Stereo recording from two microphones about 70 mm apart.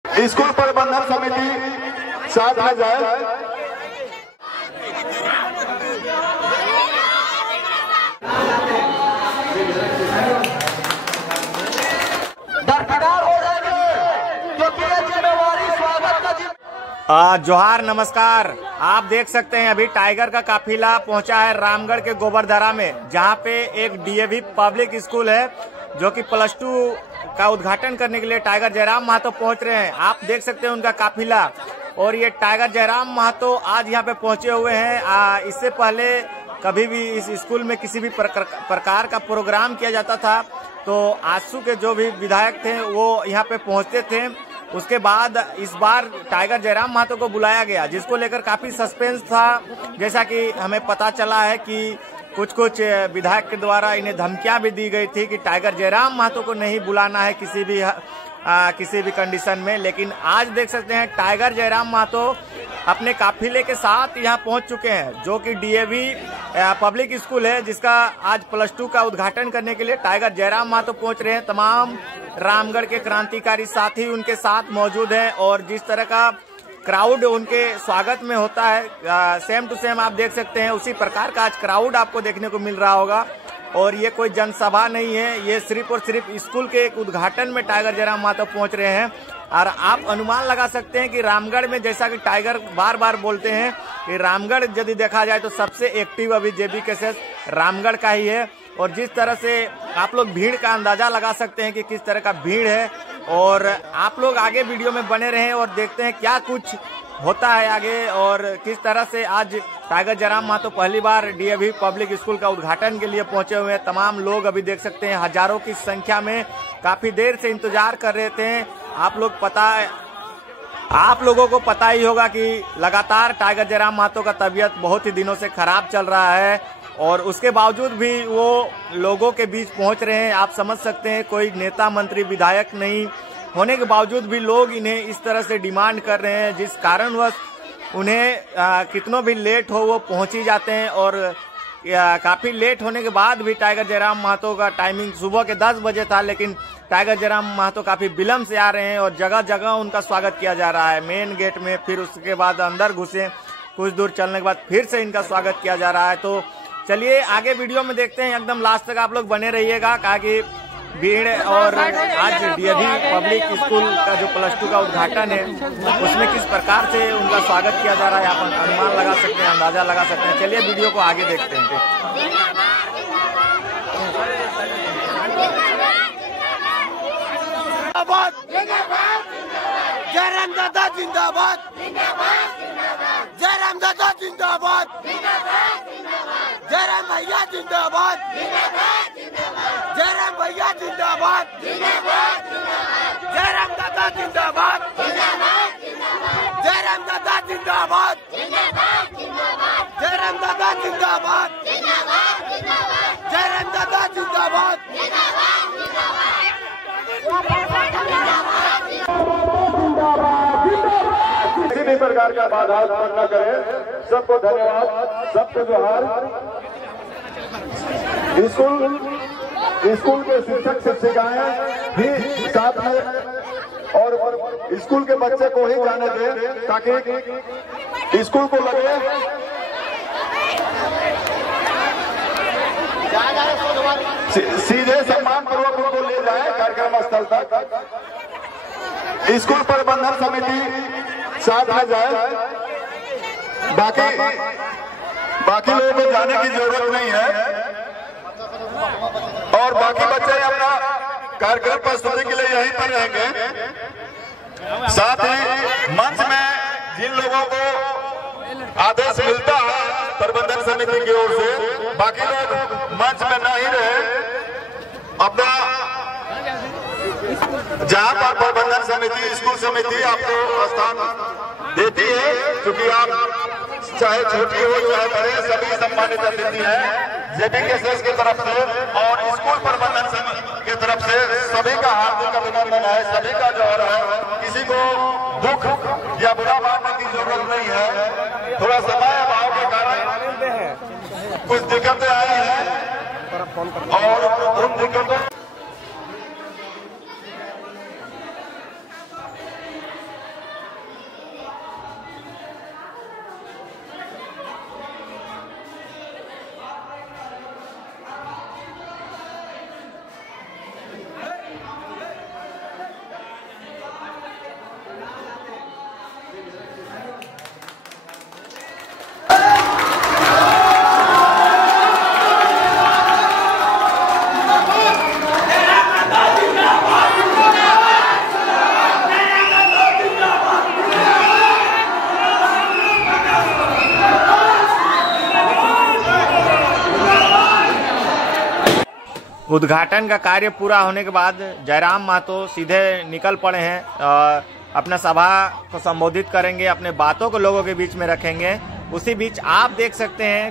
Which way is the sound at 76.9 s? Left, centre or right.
Right.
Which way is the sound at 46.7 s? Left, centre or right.
Right.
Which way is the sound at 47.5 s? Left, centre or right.
Right.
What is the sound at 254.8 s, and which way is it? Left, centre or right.
A man's voice, centre.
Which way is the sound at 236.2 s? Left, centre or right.
Left.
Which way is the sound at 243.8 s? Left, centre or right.
Left.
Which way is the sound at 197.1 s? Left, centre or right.
Right.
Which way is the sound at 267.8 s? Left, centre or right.
Centre.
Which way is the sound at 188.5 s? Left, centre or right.
Left.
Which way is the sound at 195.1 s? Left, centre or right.
Left.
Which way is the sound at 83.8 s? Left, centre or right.
Right.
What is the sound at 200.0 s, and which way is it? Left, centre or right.
A man's voice, right.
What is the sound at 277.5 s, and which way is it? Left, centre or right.
Speech, centre.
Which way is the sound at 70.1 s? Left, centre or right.
Right.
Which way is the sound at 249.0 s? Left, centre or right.
Centre.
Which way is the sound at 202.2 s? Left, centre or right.
Left.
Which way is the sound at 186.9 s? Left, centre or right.
Right.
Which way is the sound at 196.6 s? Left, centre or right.
Right.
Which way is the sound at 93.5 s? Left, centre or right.
Right.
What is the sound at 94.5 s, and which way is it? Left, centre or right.
A man's voice, right.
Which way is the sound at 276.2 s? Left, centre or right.
Right.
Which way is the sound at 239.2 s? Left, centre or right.
Left.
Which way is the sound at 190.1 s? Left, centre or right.
Right.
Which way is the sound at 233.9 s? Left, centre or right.
Left.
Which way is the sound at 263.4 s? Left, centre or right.
Centre.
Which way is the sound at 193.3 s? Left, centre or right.
Right.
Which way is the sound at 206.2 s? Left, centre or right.
Left.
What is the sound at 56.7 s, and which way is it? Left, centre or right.
A man's voice, right.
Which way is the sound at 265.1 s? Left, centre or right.
Centre.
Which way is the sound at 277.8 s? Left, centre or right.
Centre.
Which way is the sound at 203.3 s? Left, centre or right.
Right.